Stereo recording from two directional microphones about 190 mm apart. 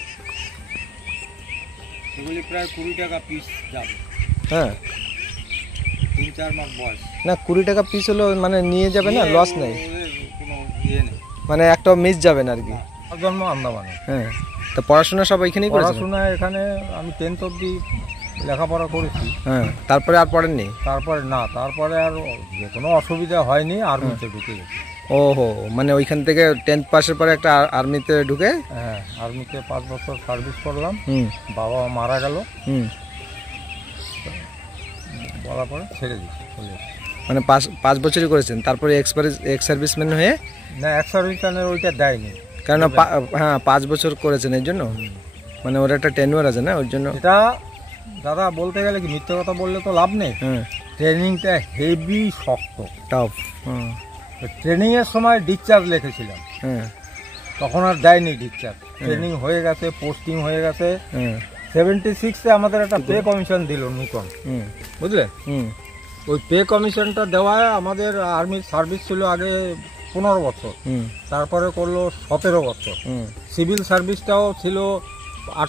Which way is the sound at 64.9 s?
25° right (ahead or behind).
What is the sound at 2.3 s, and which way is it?
Speech, 60° right (ahead or behind).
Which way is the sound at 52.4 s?
Centre (ahead or behind).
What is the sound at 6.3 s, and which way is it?
Speech, 50° right (ahead or behind).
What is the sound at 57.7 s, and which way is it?
Speech, 15° right (ahead or behind).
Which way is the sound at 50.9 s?
20° right (ahead or behind).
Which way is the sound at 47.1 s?
15° right (ahead or behind).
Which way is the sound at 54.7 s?
10° right (ahead or behind).